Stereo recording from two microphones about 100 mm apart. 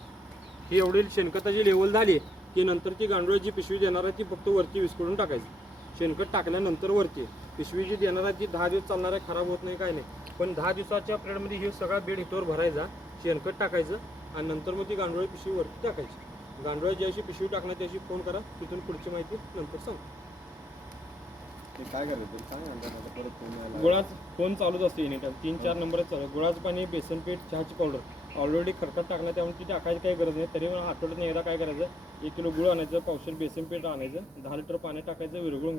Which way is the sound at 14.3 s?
65° right (ahead or behind).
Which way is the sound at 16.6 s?
65° right (ahead or behind).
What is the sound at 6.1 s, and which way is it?
Speech, 40° right (ahead or behind).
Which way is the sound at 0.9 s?
30° right (ahead or behind).